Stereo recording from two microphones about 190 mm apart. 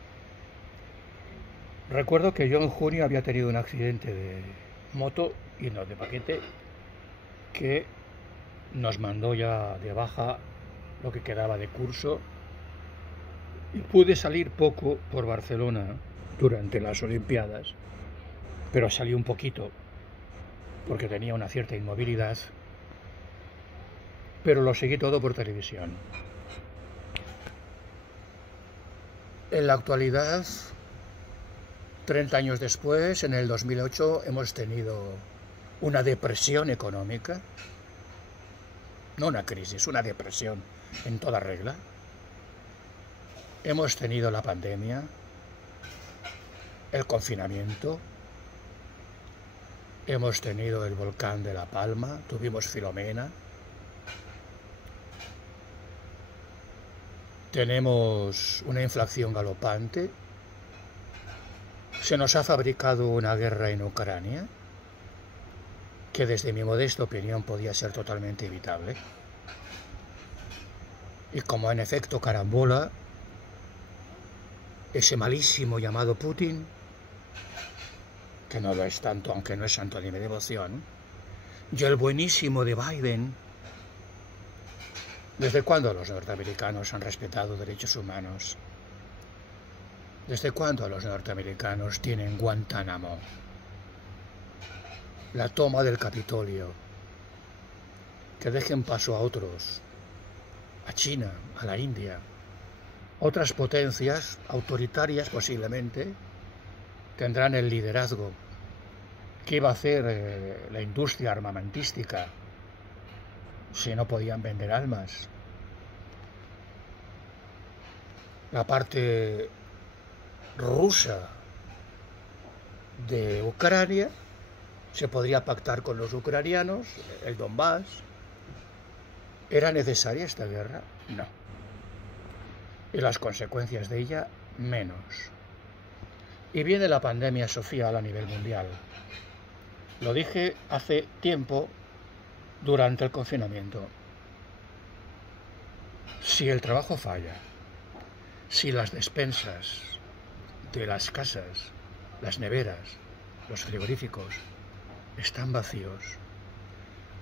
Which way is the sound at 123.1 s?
90° left.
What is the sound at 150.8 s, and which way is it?
Speech, 5° left (ahead or behind).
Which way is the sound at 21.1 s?
55° left (ahead or behind).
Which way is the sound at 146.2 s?
55° left (ahead or behind).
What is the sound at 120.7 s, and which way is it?
Speech, 25° left (ahead or behind).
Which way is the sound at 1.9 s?
60° left (ahead or behind).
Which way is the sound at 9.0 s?
50° left (ahead or behind).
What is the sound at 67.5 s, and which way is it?
Speech, 65° left (ahead or behind).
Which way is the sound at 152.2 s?
60° left (ahead or behind).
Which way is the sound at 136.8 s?
55° left (ahead or behind).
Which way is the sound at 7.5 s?
55° left (ahead or behind).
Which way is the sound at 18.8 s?
50° left (ahead or behind).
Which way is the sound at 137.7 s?
50° left (ahead or behind).